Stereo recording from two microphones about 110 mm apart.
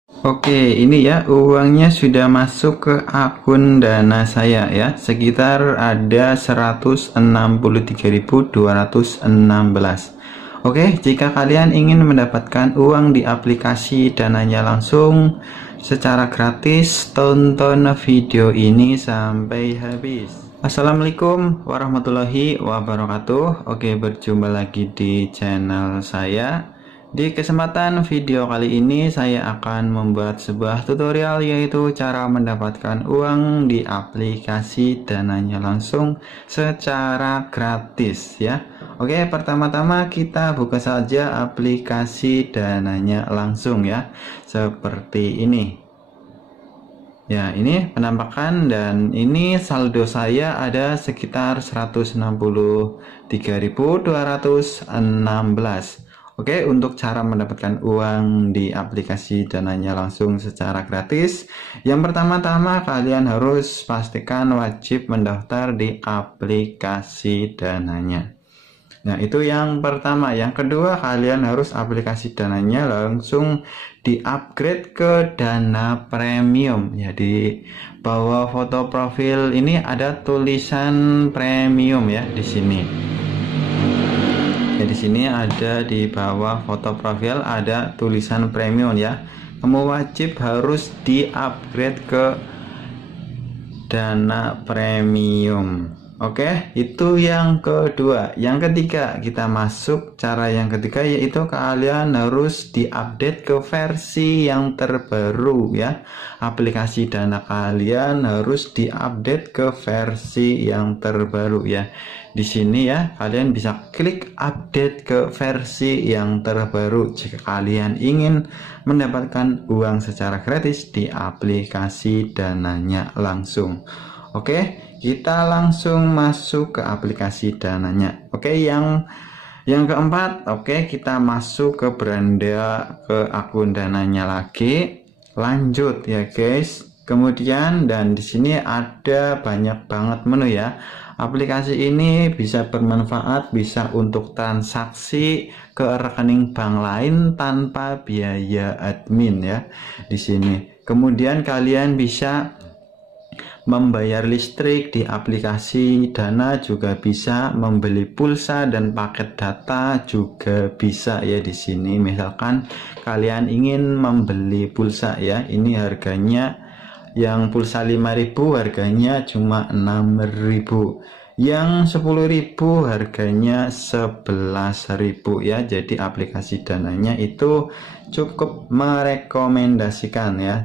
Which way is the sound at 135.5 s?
30° left (ahead or behind).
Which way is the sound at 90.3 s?
20° left (ahead or behind).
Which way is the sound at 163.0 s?
15° left (ahead or behind).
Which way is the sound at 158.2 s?
25° left (ahead or behind).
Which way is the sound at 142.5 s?
35° left (ahead or behind).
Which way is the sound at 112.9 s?
20° left (ahead or behind).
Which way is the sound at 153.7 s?
25° left (ahead or behind).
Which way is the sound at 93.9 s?
20° left (ahead or behind).